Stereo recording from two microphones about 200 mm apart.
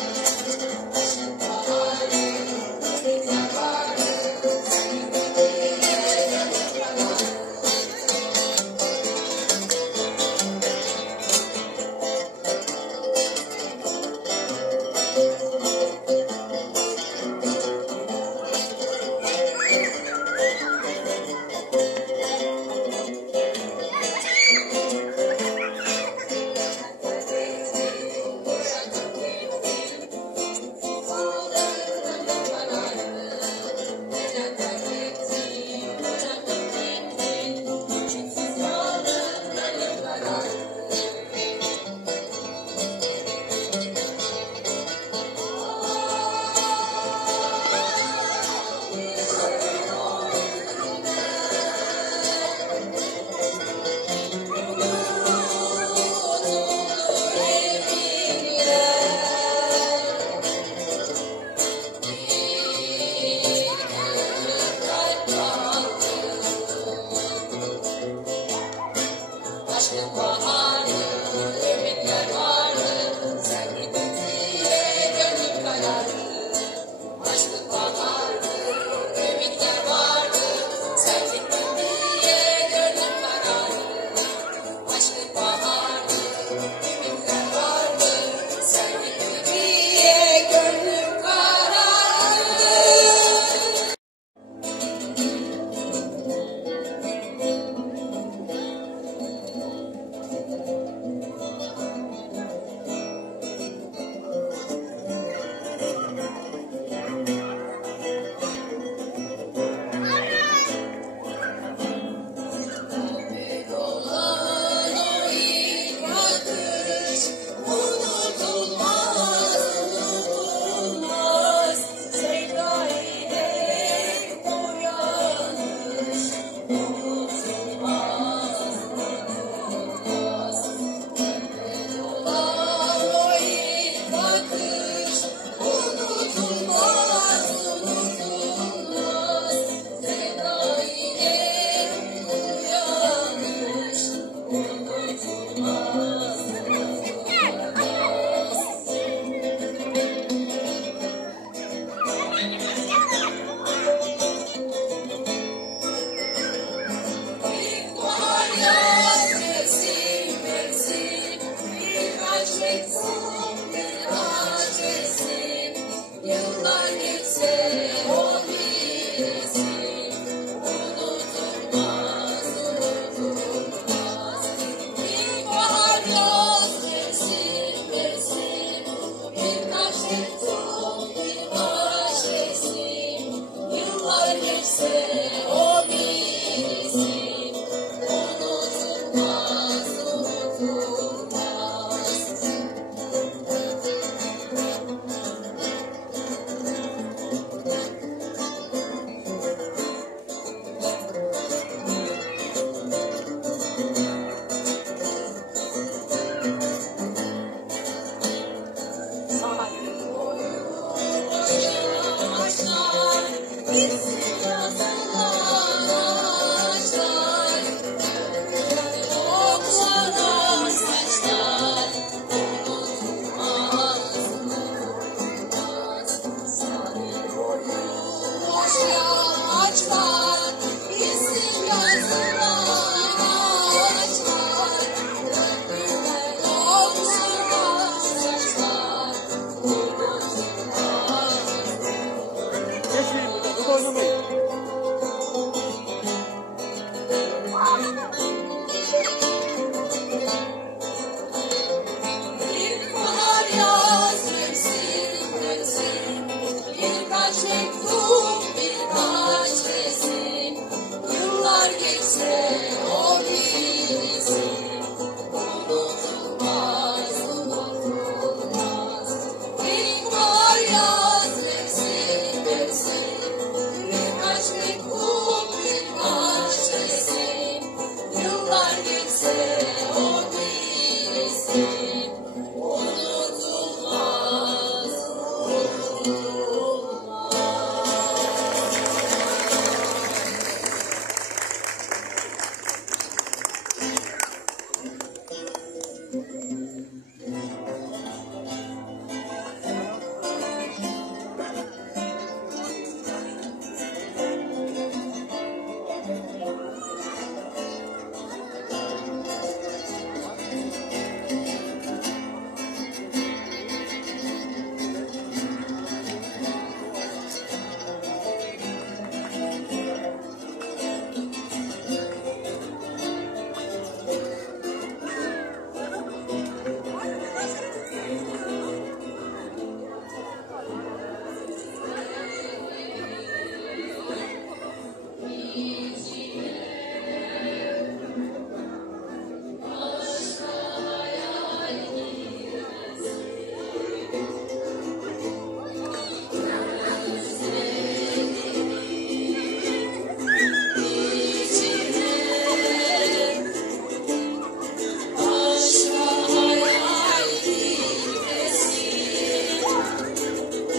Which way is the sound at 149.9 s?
25° left (ahead or behind).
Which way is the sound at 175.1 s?
25° left (ahead or behind).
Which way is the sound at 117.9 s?
20° left (ahead or behind).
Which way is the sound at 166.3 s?
20° left (ahead or behind).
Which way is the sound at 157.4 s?
20° left (ahead or behind).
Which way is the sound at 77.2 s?
25° left (ahead or behind).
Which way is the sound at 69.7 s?
25° left (ahead or behind).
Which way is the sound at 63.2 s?
25° left (ahead or behind).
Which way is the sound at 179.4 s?
20° left (ahead or behind).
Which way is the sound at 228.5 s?
20° left (ahead or behind).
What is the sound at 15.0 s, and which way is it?
Music, 15° left (ahead or behind).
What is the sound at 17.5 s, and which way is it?
Music, 20° left (ahead or behind).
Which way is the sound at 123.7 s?
30° left (ahead or behind).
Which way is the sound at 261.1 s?
20° left (ahead or behind).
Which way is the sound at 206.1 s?
25° left (ahead or behind).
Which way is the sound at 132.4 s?
25° left (ahead or behind).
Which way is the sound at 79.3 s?
25° left (ahead or behind).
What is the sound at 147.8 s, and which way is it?
Music, 25° right (ahead or behind).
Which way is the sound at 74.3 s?
25° left (ahead or behind).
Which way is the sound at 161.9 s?
20° left (ahead or behind).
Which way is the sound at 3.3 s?
20° left (ahead or behind).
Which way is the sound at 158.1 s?
20° left (ahead or behind).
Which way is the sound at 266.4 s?
20° left (ahead or behind).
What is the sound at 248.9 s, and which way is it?
Music, 25° left (ahead or behind).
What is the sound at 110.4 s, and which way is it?
Children playing, 40° right (ahead or behind).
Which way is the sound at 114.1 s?
20° left (ahead or behind).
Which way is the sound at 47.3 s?
25° left (ahead or behind).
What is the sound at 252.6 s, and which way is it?
Music, 25° left (ahead or behind).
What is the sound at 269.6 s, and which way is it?
Music, 20° left (ahead or behind).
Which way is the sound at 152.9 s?
35° left (ahead or behind).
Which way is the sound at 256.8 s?
25° left (ahead or behind).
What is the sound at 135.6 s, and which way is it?
Music, 25° left (ahead or behind).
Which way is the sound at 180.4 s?
20° left (ahead or behind).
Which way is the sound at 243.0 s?
15° left (ahead or behind).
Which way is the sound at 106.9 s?
10° left (ahead or behind).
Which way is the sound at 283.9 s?
25° left (ahead or behind).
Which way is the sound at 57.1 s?
25° left (ahead or behind).